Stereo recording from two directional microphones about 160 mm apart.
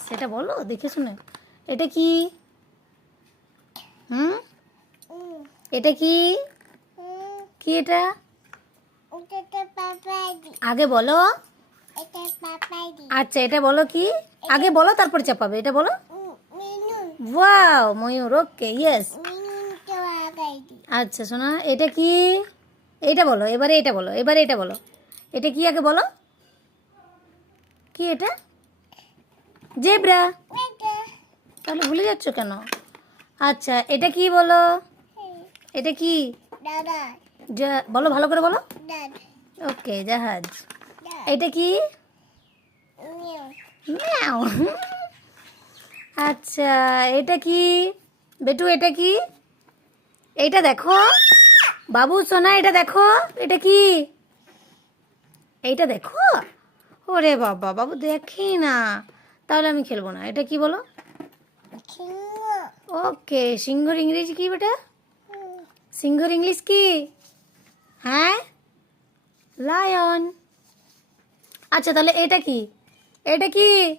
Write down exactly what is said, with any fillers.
সেটা বলো দেখে শুনে। এটা কি? হুম এটা কি? কি এটা? আগে বলো। আচ্ছা এটা বলো কি? আগে বলো তারপর চাপাবে। এটা বলো। ওয়াও ময়ূর। Okay yes. আচ্ছা শোনা এটা কি? এটা বলো এবারে। এটা বলো এবারে। এটা বলো এটা কি? আগে বলো কি এটা? জেব্রা। তাহলে ভুলে যাচ্ছ কেন? আচ্ছা এটা কি বলো? এটা কি? বলো ভালো করে বলো। ওকে জাহাজ। এটা কি? ম্যাও। আচ্ছা এটা কি বেটু? এটা কি? এটা দেখো বাবু সোনা, এটা দেখো এটা কি? এইটা দেখো। ওরে বাবা বাবু দেখি না, তাহলে আমি খেলবো না। এটা কি বলো? ওকে সিংহর ইংরেজি কি বেটা? সিংহর ইংলিশ কি? হ্যাঁ লায়ন। আচ্ছা তাহলে এটা কি? এটা কি?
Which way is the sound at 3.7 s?
25° left (ahead or behind).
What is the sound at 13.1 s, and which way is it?
A woman's voice, 10° left (ahead or behind).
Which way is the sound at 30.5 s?
30° left (ahead or behind).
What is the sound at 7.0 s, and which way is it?
Babbling, 25° left (ahead or behind).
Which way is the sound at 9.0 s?
30° left (ahead or behind).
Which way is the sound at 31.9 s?
10° left (ahead or behind).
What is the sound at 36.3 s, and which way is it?
A child's voice, 45° left (ahead or behind).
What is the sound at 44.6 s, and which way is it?
Bird, 15° left (ahead or behind).